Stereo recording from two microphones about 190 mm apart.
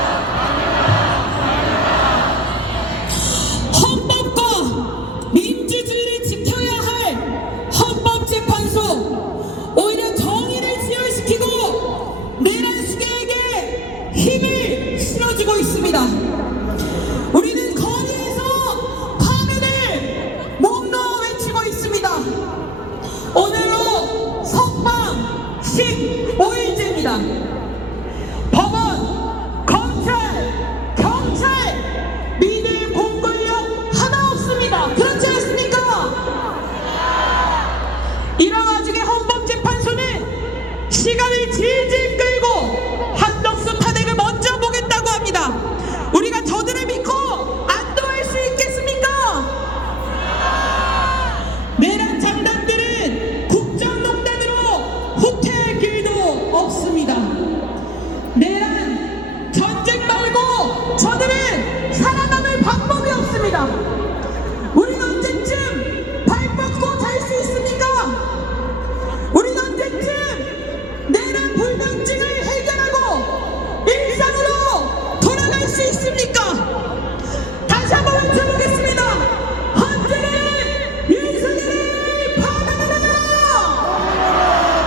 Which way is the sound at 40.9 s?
Centre (ahead or behind).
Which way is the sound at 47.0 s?
5° left (ahead or behind).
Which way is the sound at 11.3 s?
35° left (ahead or behind).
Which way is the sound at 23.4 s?
20° left (ahead or behind).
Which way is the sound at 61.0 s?
10° left (ahead or behind).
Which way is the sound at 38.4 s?
20° left (ahead or behind).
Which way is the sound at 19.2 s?
20° left (ahead or behind).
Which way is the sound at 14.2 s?
45° left (ahead or behind).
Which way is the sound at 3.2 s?
35° left (ahead or behind).